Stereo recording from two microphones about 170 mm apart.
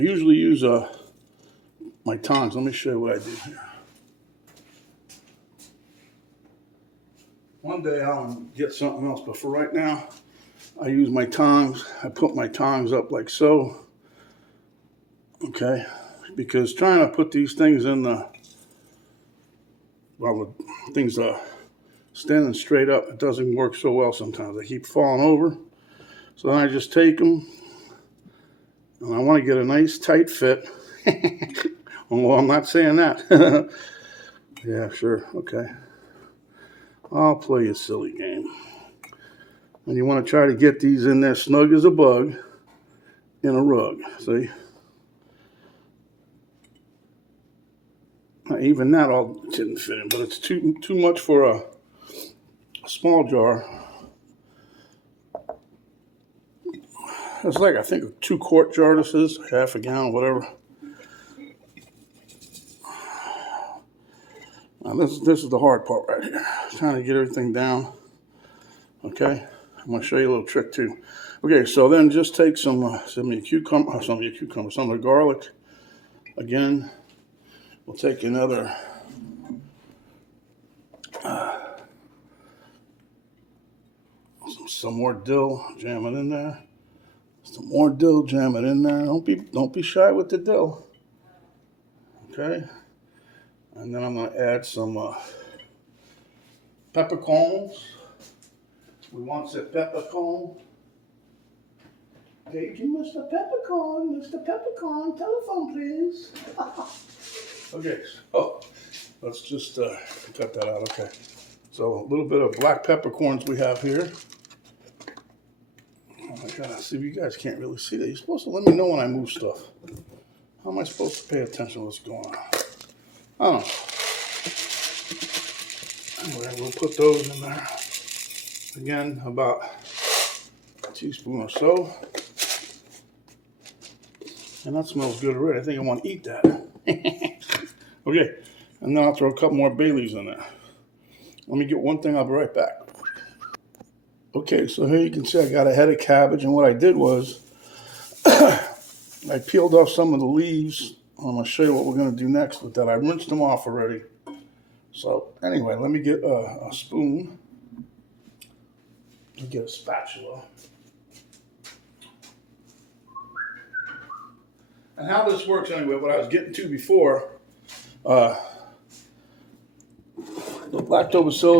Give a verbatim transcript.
I usually use uh, my tongs. Let me show you what I do here. One day I'll get something else, but for right now, I use my tongs. I put my tongs up like so. Okay, because trying to put these things in the, well, the things uh, standing straight up, it doesn't work so well sometimes. They keep falling over. So then I just take them, and I want to get a nice tight fit. Well, I'm not saying that. Yeah, sure, okay. I'll play a silly game. And you want to try to get these in there snug as a bug in a rug, see? Now, even that all didn't fit in, but it's too too much for a, a small jar. It's like, I think, a two quart jar this is, half a gallon, whatever. Now this, this is the hard part right here. Trying to get everything down. Okay, I'm going to show you a little trick too. Okay, so then just take some, uh, some of your cucumber, some of your cucumber, some of the garlic. Again, we'll take another uh, some, some more dill, jam it in there. Some more dill, jam it in there. Don't be don't be shy with the dill. Okay, and then I'm going to add some uh, peppercorns. We want some peppercorn. Did you, Mister Peppercorn? Mister Peppercorn, telephone, please. Okay, so let's just uh, cut that out. Okay, so a little bit of black peppercorns we have here. Oh my God, see, you guys can't really see that. You're supposed to let me know when I move stuff. How am I supposed to pay attention to what's going on? I don't know. Anyway, we'll put those in there. Again, about a teaspoon or so. And that smells good already. I think I want to eat that. Okay, and then I'll throw a couple more bay leaves in there. Let me get one thing, I'll be right back. Okay, so here you can see I got a head of cabbage, and what I did was I peeled off some of the leaves. I'm going to show you what we're going to do next with that. I rinsed them off already. So anyway, let me get a, a spoon. Let me get a spatula. And how this works anyway, what I was getting to before, uh, the lactobacillus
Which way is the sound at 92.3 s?
50° right (ahead or behind).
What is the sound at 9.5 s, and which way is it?
Speech, 70° right (ahead or behind).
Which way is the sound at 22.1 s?
35° right (ahead or behind).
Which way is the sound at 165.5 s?
75° right (ahead or behind).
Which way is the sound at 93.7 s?
45° right (ahead or behind).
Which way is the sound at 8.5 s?
90° right.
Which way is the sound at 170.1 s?
5° right (ahead or behind).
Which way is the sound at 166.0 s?
90° right.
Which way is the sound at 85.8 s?
45° right (ahead or behind).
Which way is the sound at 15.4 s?
35° right (ahead or behind).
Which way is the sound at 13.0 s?
35° right (ahead or behind).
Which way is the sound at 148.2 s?
40° right (ahead or behind).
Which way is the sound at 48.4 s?
25° right (ahead or behind).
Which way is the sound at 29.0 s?
25° right (ahead or behind).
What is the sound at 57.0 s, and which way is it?
Speech, 35° right (ahead or behind).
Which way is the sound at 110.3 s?
75° right (ahead or behind).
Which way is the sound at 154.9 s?
50° right (ahead or behind).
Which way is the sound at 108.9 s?
25° right (ahead or behind).